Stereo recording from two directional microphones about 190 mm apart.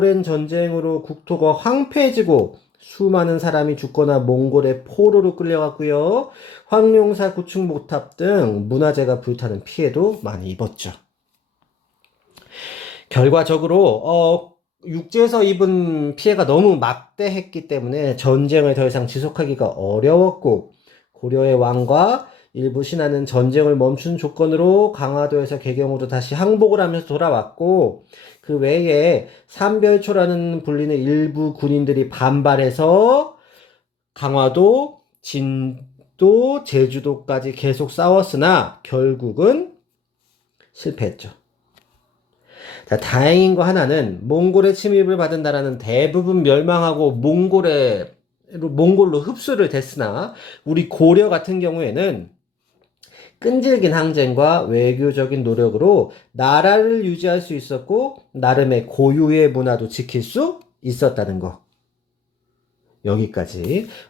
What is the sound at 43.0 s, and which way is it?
Speech, 30° left (ahead or behind).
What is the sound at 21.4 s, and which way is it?
Speech, 25° left (ahead or behind).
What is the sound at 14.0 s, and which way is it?
Speech, 30° left (ahead or behind).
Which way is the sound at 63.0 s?
20° left (ahead or behind).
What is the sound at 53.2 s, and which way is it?
Speech, 30° left (ahead or behind).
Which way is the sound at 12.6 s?
35° left (ahead or behind).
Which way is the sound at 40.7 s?
30° left (ahead or behind).